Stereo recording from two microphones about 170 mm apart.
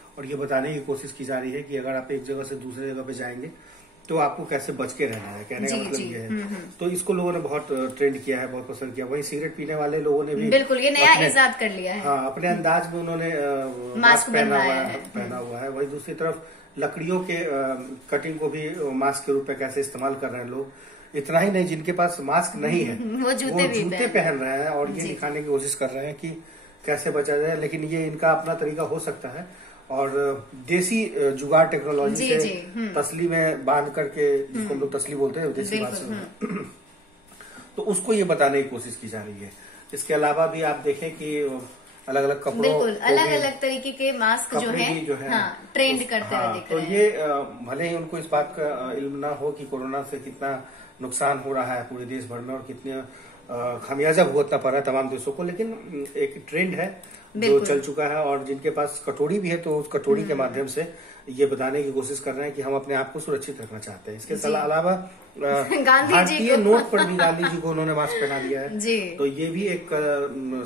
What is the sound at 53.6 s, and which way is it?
Speech, 50° right (ahead or behind).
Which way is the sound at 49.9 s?
30° right (ahead or behind).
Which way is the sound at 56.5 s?
40° right (ahead or behind).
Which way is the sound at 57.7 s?
50° right (ahead or behind).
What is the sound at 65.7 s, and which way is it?
A woman's voice, 65° left (ahead or behind).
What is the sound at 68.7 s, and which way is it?
A woman's voice, 55° left (ahead or behind).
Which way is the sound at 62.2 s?
45° right (ahead or behind).